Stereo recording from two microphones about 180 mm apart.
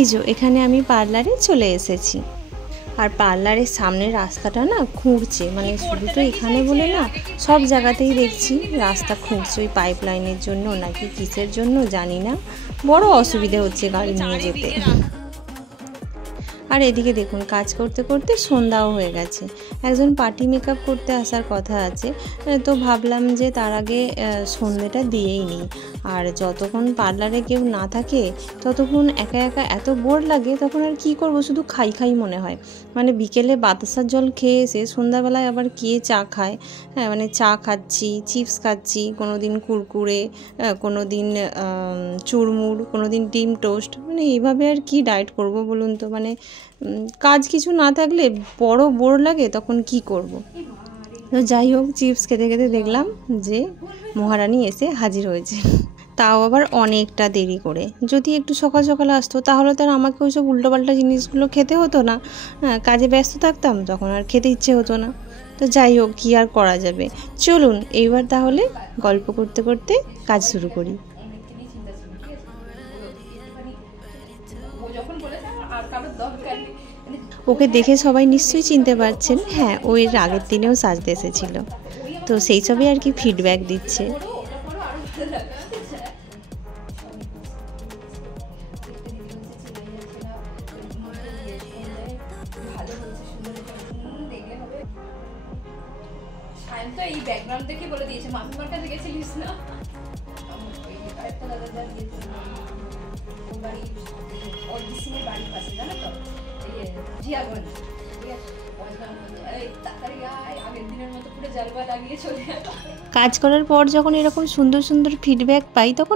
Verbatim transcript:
এই যে এখানে আমি পার্লারে চলে এসেছি, আর পার্লারের সামনে রাস্তাটা না খুঁড়ছে, মানে শুধু তো এখানে বলে না সব জায়গাতেই দেখছি রাস্তা খুঁড়ছে, ওই পাইপ লাইনের জন্য নাকি কিসের জন্য জানি না, বড় অসুবিধা হচ্ছে গাড়ি নিয়ে যেতে। আর এদিকে দেখুন কাজ করতে করতে সন্ধ্যাও হয়ে গেছে, একজন পার্টি মেকআপ করতে আসার কথা আছে, তো ভাবলাম যে তার আগে সন্ধ্যেটা দিয়েই নিই। আর যতক্ষণ পার্লারে কেউ না থাকে ততক্ষণ একা একা এত বোর লাগে, তখন আর কী করব, শুধু খাই খাই মনে হয়। মানে বিকেলে বাতাসার জল খেয়ে এসে সন্ধ্যাবেলায় আবার কে চা খায়, হ্যাঁ মানে চা খাচ্ছি, চিপস খাচ্ছি, কোনো দিন কুরকুরে, কোনো দিন চুরমুর, কোনো দিন ডিম টোস্ট, মানে এইভাবে আর কি ডায়েট করব বলুন তো। মানে কাজ কিছু না থাকলে বড় বোর লাগে, তখন কি করব। তো যাই হোক, চিপস খেতে খেতে দেখলাম যে মহারানী এসে হাজির হয়েছে, তাও আবার অনেকটা দেরি করে। যদি একটু সকাল সকালে আসতো তাহলে তো আর আমাকে ওইসব উল্টোপাল্টা জিনিসগুলো খেতে হতো না, হ্যাঁ কাজে ব্যস্ত থাকতাম, তখন আর খেতে ইচ্ছে হতো না। তো যাই হোক, কী আর করা যাবে। চলুন এইবার তাহলে গল্প করতে করতে কাজ শুরু করি। ওকে দেখে সবাই নিশ্চয়ই চিনতে পারছেন, হ্যাঁ ও এর আগের দিনেও সাজতে এসেছিল, তো সেই সবই আর কি ফিডব্যাক দিচ্ছে। এই ব্যাকগ্রাউন্ড থেকে বলে দিয়েছে মামিমার কাছে গেছিলিস না, আরেকটা দাদা যা দিয়েছে ওর বাড়ি অরিজিৎ সিং এর বাড়ির পাশে, জানো তো জিয়াগঞ্জ, ঠিক আছে। কাজ করার পর যখন এরকম সুন্দর সুন্দর ফিডব্যাক পাই তখন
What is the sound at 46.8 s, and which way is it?
Speech, 25° right (ahead or behind).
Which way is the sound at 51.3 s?
30° right (ahead or behind).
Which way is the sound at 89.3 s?
Centre (ahead or behind).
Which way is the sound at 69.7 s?
40° right (ahead or behind).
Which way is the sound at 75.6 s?
10° right (ahead or behind).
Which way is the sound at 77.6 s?
45° right (ahead or behind).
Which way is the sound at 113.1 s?
40° right (ahead or behind).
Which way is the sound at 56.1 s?
40° right (ahead or behind).